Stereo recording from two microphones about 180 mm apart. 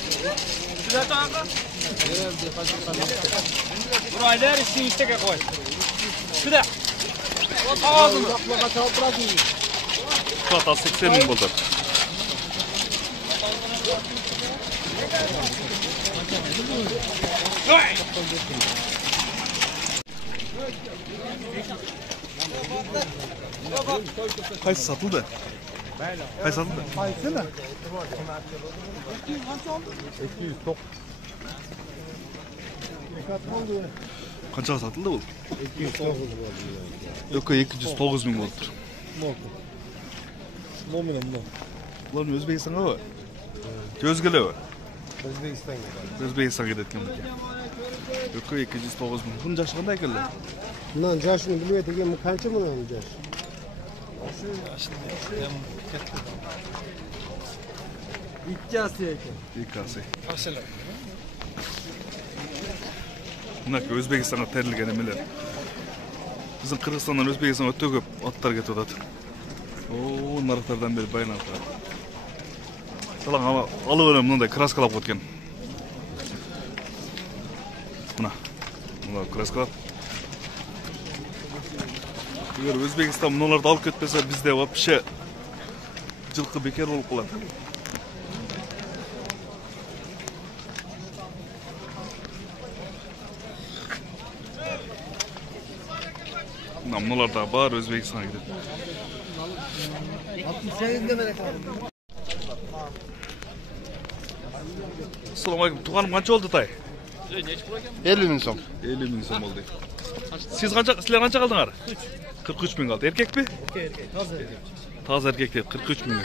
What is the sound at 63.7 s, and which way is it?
Speech, centre (ahead or behind).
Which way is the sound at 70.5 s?
20° left (ahead or behind).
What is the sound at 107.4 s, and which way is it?
Speech, 30° right (ahead or behind).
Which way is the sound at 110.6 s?
Centre (ahead or behind).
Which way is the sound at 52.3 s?
50° left (ahead or behind).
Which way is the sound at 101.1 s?
50° left (ahead or behind).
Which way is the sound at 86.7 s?
10° left (ahead or behind).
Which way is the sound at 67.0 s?
5° right (ahead or behind).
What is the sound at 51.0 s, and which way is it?
Speech, 35° left (ahead or behind).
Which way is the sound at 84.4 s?
Centre (ahead or behind).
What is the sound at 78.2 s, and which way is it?
Speech, 15° right (ahead or behind).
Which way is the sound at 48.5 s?
5° right (ahead or behind).